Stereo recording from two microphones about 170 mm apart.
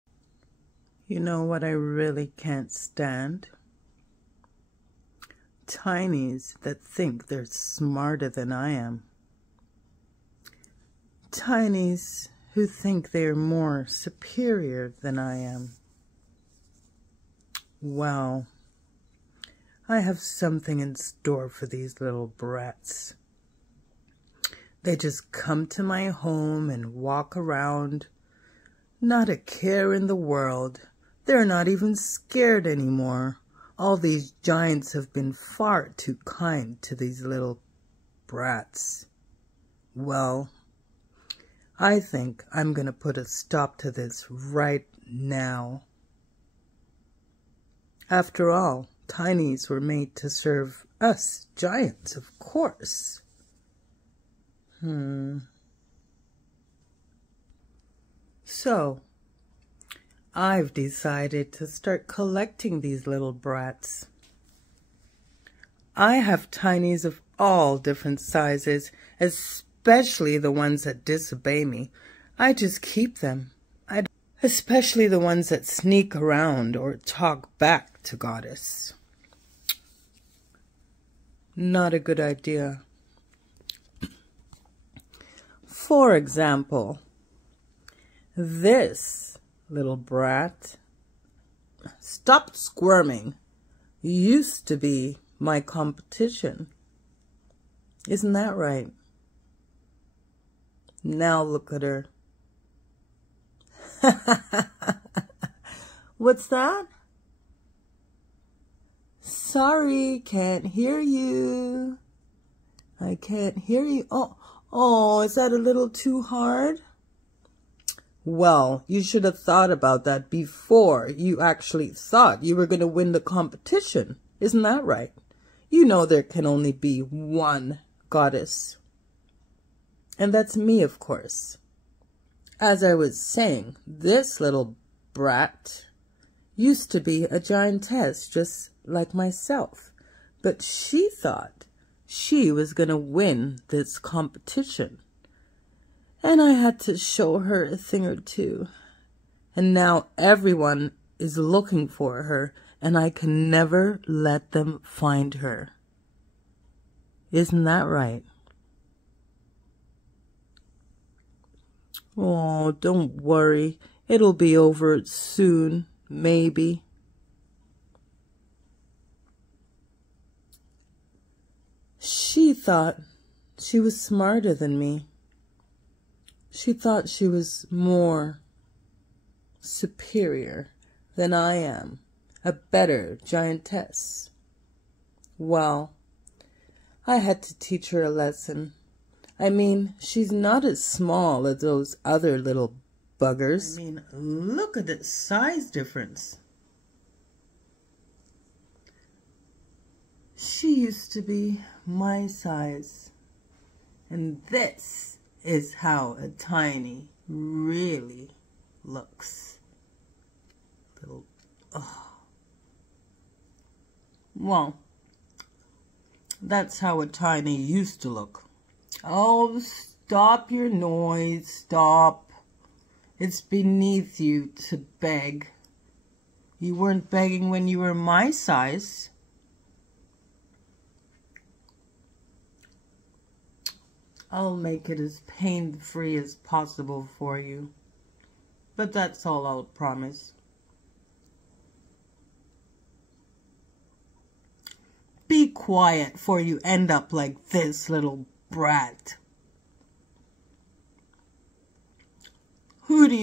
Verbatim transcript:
You know what I really can't stand? Tinies that think they're smarter than I am. Tinies who think they're more superior than I am. Well, I have something in store for these little brats. They just come to my home and walk around, not a care in the world. They're not even scared anymore. All these giants have been far too kind to these little brats. Well, I think I'm going to put a stop to this right now. After all, tinies were made to serve us giants, of course. Hmm. So, I've decided to start collecting these little brats. I have tinies of all different sizes, especially the ones that disobey me. I just keep them. I, especially the ones that sneak around or talk back to Goddess. Not a good idea. For example, this little brat, stop squirming, used to be my competition. Isn't that right? Now look at her. What's that? Sorry, can't hear you. I can't hear you. Oh, oh, is that a little too hard? Well, you should have thought about that before you actually thought you were going to win the competition. Isn't that right? You know there can only be one goddess. And that's me, of course. As I was saying, this little brat used to be a giantess just like myself. But she thought she was going to win this competition. And I had to show her a thing or two. And now everyone is looking for her, and I can never let them find her. Isn't that right? Oh, don't worry. It'll be over soon, maybe. She thought she was smarter than me. She thought she was more superior than I am, a better giantess. Well, I had to teach her a lesson. I mean, she's not as small as those other little buggers. I mean, look at the size difference. She used to be my size, and this is how a tiny really looks. Little, oh. Well, that's how a tiny used to look. Oh, stop your noise, stop. It's beneath you to beg. You weren't begging when you were my size. I'll make it as pain-free as possible for you. But that's all I'll promise. Be quiet, for you end up like this little brat. Who do you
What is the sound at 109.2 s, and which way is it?
Speech, 25° left (ahead or behind).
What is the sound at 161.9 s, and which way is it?
Speech, 25° left (ahead or behind).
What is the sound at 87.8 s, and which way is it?
Speech, 15° left (ahead or behind).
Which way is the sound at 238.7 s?
20° left (ahead or behind).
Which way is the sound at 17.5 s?
15° left (ahead or behind).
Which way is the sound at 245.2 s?
20° left (ahead or behind).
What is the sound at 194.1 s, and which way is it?
Speech, 40° left (ahead or behind).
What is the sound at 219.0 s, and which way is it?
Speech, 20° left (ahead or behind).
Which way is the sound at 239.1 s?
40° left (ahead or behind).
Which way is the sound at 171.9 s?
25° left (ahead or behind).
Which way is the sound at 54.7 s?
20° left (ahead or behind).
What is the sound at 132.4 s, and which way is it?
A woman's voice, 20° left (ahead or behind).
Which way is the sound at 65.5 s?
15° left (ahead or behind).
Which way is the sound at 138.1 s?
20° left (ahead or behind).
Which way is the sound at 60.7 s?
5° left (ahead or behind).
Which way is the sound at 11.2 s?
20° left (ahead or behind).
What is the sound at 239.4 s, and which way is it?
Speech, 15° left (ahead or behind).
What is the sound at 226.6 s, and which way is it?
Speech, 20° left (ahead or behind).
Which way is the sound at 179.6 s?
20° left (ahead or behind).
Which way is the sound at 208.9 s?
35° left (ahead or behind).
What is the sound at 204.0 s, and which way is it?
Speech, 25° left (ahead or behind).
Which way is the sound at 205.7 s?
20° left (ahead or behind).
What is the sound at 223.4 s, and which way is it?
Speech, 20° left (ahead or behind).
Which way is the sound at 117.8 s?
20° left (ahead or behind).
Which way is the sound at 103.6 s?
15° left (ahead or behind).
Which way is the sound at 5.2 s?
15° left (ahead or behind).